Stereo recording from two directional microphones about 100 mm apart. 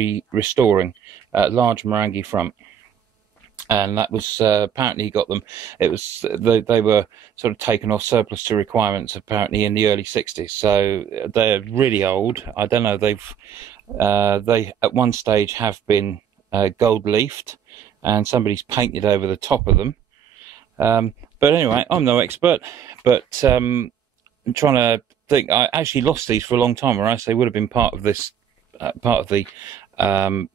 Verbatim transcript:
restoring a large Maranghi front. And that was uh, apparently he got them. It was they, they were sort of taken off surplus to requirements apparently in the early sixties. So they're really old. I don't know. They've uh, they at one stage have been uh, gold leafed, and somebody's painted over the top of them. Um, but anyway, I'm no expert. But um, I'm trying to think. I actually lost these for a long time, or else they would have been part of this uh, part of the. Um,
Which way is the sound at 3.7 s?
30° right (ahead or behind).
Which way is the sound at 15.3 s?
30° right (ahead or behind).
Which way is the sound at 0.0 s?
25° right (ahead or behind).